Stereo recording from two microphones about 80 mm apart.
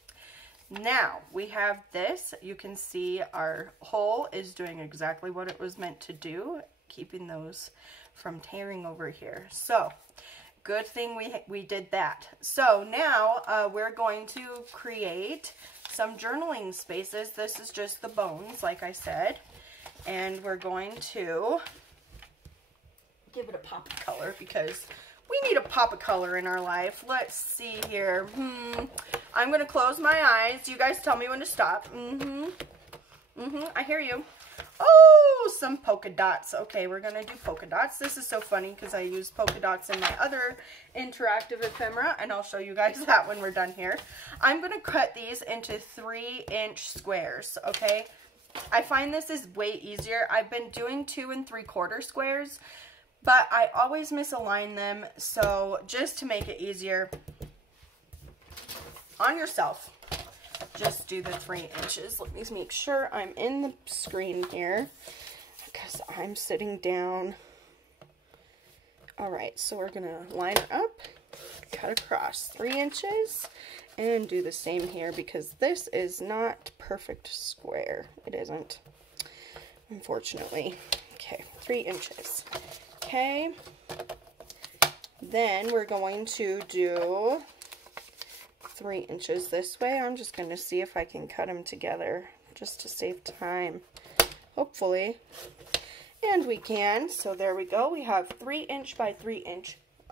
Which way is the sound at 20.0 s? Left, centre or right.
Right.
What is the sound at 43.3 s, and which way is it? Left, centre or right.
Speech, right.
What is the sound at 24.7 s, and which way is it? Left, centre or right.
Speech, right.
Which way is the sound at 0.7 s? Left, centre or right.
Right.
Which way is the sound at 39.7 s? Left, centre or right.
Centre.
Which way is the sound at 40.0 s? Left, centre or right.
Right.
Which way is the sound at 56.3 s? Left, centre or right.
Centre.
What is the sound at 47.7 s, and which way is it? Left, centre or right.
Speech, right.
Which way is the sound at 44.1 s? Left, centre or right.
Right.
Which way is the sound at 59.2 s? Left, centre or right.
Right.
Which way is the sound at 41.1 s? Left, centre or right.
Left.